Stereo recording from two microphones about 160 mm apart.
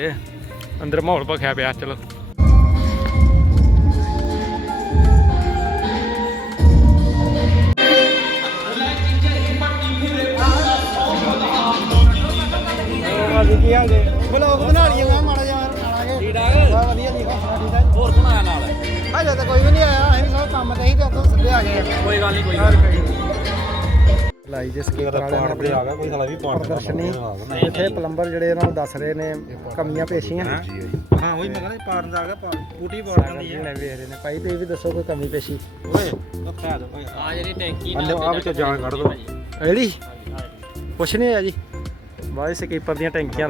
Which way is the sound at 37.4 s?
60° right (ahead or behind).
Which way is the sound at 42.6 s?
10° right (ahead or behind).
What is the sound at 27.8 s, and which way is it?
Speech, 20° right (ahead or behind).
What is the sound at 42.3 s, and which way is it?
Speech, 20° right (ahead or behind).